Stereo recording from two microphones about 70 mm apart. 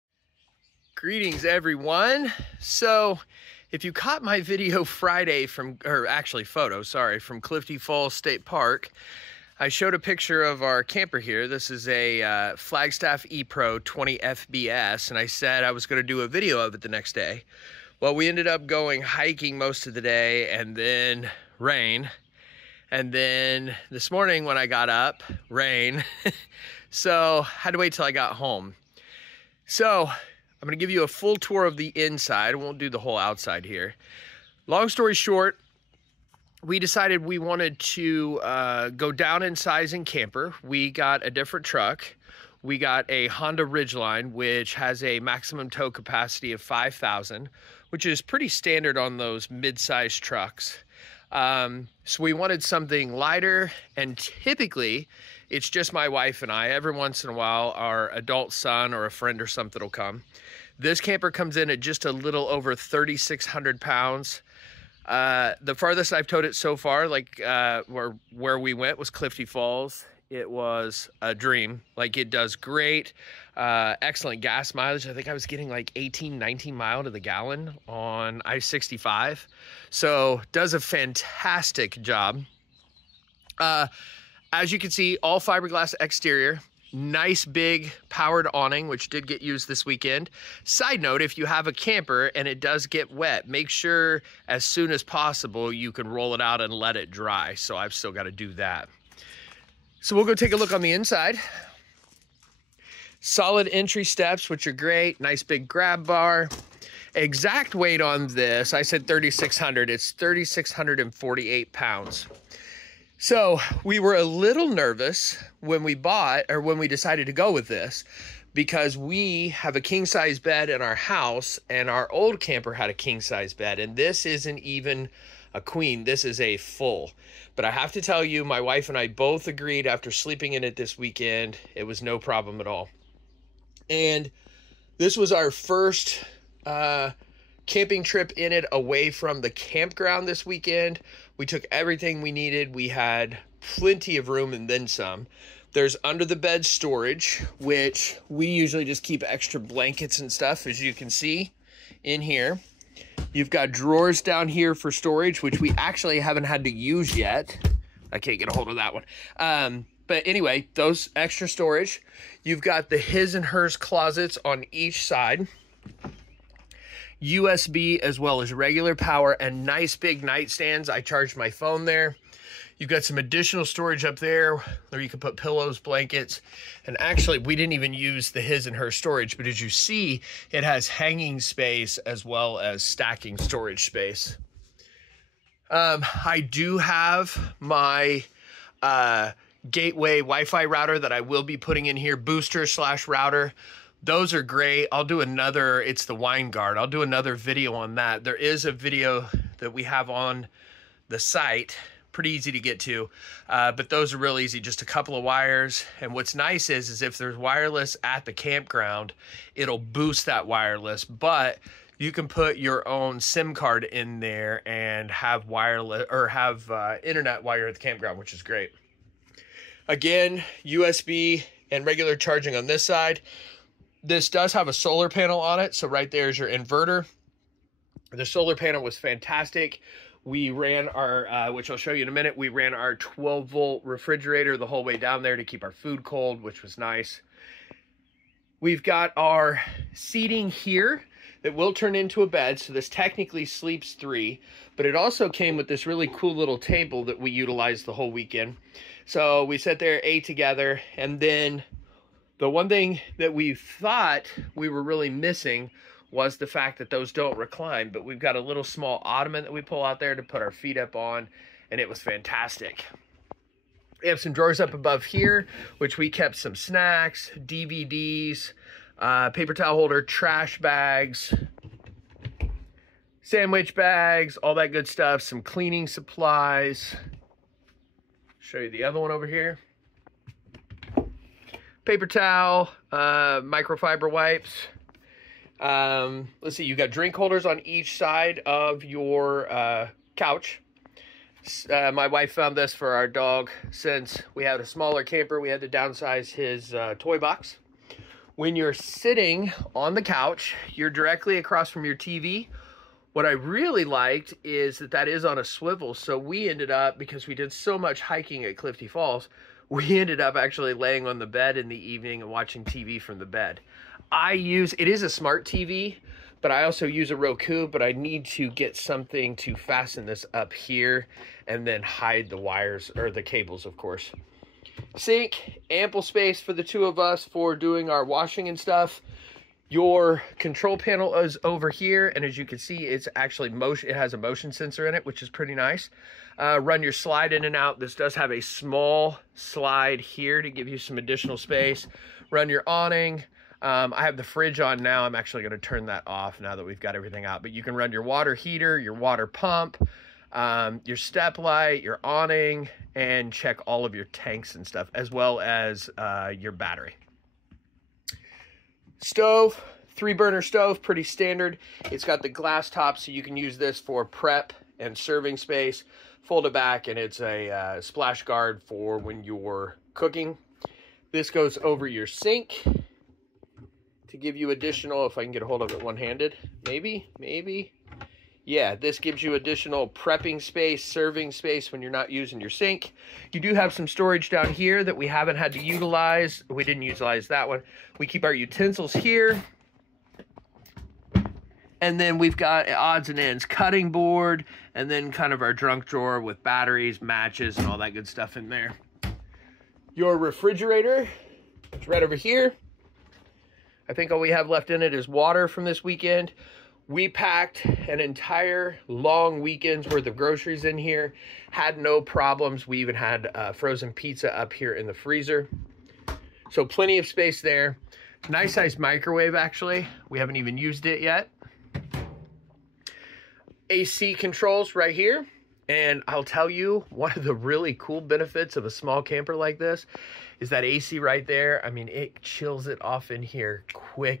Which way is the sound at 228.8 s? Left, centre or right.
Right.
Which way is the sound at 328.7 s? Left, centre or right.
Right.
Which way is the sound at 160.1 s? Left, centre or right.
Centre.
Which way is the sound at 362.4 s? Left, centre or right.
Right.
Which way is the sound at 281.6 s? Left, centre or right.
Centre.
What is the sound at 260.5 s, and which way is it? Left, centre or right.
Speech, right.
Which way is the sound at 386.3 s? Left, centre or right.
Right.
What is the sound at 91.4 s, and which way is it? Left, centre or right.
Speech, centre.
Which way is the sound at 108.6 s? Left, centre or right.
Right.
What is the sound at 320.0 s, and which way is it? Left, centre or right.
Speech, right.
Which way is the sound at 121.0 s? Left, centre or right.
Centre.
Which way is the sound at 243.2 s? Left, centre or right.
Right.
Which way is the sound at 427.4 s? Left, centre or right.
Right.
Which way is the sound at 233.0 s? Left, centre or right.
Right.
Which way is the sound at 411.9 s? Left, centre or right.
Right.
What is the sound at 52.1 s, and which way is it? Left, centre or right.
Speech, right.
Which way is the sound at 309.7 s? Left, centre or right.
Right.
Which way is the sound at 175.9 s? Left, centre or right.
Centre.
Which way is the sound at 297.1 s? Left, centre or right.
Right.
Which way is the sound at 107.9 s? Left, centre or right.
Right.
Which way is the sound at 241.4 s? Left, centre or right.
Right.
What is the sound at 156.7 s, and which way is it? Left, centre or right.
Speech, right.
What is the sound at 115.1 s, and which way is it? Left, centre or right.
Speech, right.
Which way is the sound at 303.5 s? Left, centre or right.
Right.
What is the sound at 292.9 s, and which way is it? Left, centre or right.
Speech, right.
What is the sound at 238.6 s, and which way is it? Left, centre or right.
Speech, right.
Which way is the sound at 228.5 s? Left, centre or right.
Right.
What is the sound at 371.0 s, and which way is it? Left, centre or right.
A man's voice, right.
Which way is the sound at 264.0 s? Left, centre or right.
Right.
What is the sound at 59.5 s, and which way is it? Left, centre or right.
Speech, right.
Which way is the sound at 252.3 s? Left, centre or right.
Right.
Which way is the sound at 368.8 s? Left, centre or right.
Right.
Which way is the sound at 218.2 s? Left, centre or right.
Right.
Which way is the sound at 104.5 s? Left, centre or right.
Right.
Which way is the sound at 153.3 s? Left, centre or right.
Right.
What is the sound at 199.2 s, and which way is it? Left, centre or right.
Speech, right.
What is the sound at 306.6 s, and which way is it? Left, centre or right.
Speech, right.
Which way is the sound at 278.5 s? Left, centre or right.
Right.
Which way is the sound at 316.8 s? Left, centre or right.
Right.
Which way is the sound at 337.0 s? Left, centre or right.
Right.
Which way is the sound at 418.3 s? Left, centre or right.
Right.